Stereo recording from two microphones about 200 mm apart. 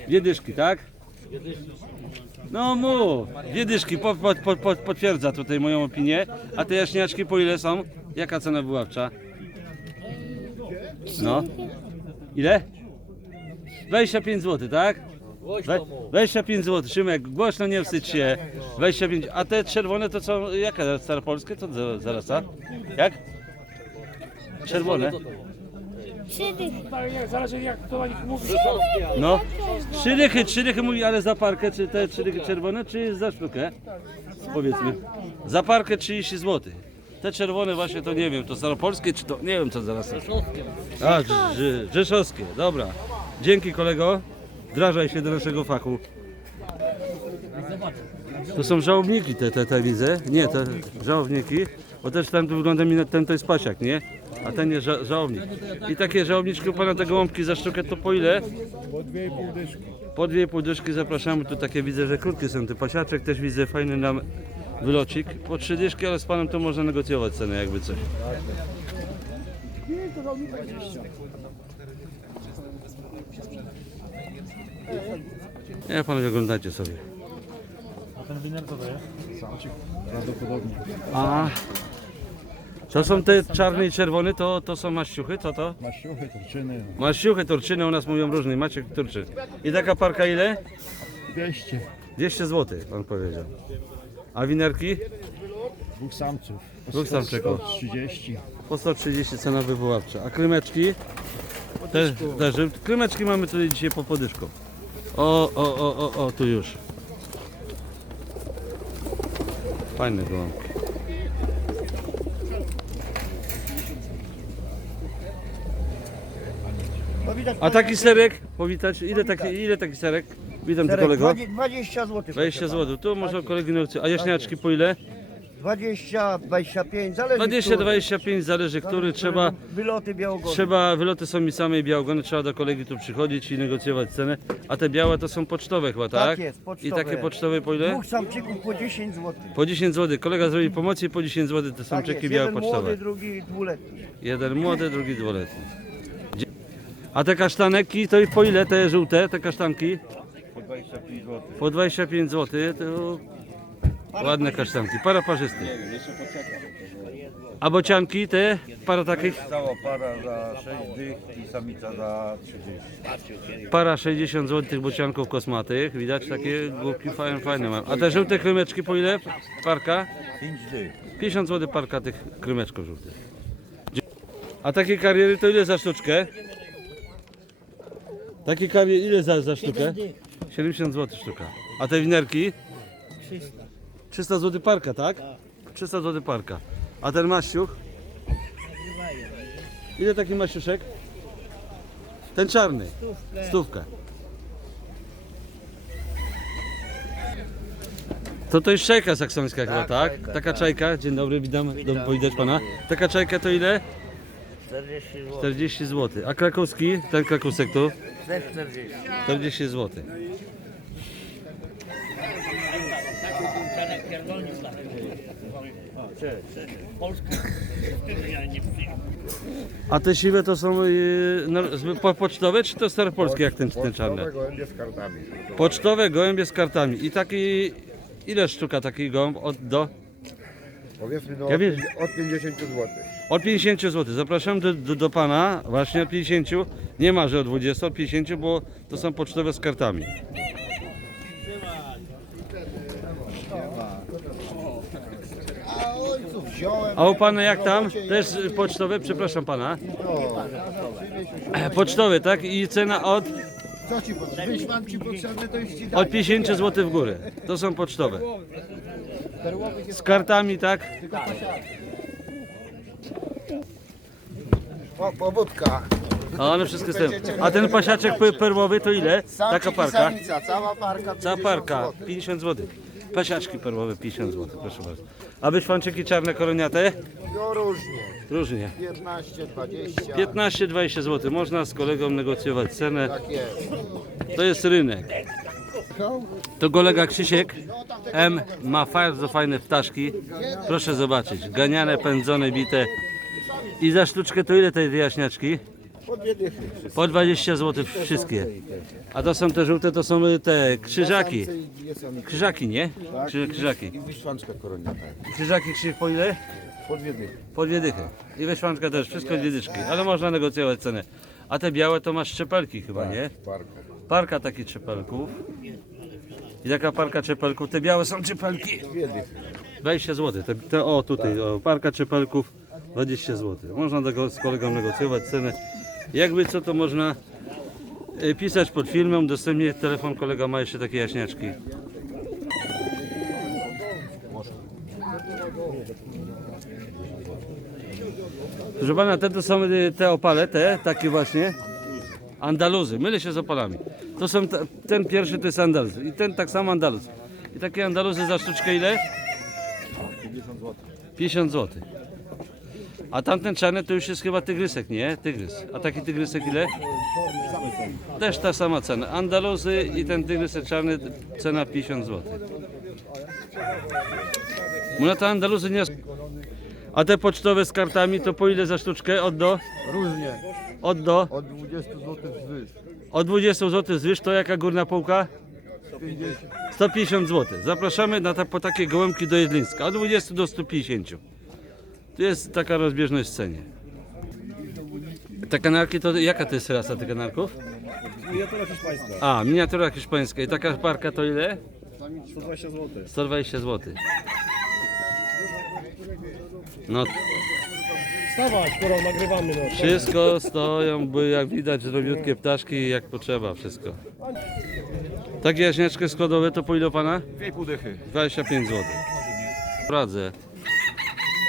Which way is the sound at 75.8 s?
5° right (ahead or behind).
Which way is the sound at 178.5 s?
25° right (ahead or behind).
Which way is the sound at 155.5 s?
55° left (ahead or behind).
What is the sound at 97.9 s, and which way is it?
Speech, 50° left (ahead or behind).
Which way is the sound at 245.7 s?
45° left (ahead or behind).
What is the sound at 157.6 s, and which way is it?
Speech, 5° right (ahead or behind).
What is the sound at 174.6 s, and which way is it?
Speech, 5° right (ahead or behind).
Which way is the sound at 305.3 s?
15° right (ahead or behind).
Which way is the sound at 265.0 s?
10° right (ahead or behind).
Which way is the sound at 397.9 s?
40° left (ahead or behind).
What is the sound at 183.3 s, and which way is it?
Speech, 55° right (ahead or behind).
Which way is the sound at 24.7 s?
5° left (ahead or behind).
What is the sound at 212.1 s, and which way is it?
Crowing, 45° left (ahead or behind).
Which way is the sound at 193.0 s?
55° right (ahead or behind).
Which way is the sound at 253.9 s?
50° left (ahead or behind).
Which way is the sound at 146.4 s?
Centre (ahead or behind).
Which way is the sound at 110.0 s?
10° left (ahead or behind).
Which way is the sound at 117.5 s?
Centre (ahead or behind).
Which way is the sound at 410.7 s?
55° right (ahead or behind).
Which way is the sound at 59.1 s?
40° left (ahead or behind).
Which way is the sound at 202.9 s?
5° right (ahead or behind).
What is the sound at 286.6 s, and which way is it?
A man's voice, 10° right (ahead or behind).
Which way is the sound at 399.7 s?
Centre (ahead or behind).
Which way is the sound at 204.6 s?
15° right (ahead or behind).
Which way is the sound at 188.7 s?
45° right (ahead or behind).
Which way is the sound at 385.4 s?
5° right (ahead or behind).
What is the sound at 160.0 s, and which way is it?
Speech, 10° right (ahead or behind).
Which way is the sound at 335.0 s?
50° left (ahead or behind).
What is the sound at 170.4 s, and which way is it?
Speech, 15° right (ahead or behind).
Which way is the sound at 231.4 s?
5° right (ahead or behind).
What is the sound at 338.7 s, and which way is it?
A man's voice, 10° right (ahead or behind).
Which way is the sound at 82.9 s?
10° right (ahead or behind).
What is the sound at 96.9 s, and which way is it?
Speech, 5° right (ahead or behind).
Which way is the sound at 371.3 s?
15° left (ahead or behind).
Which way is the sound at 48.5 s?
Centre (ahead or behind).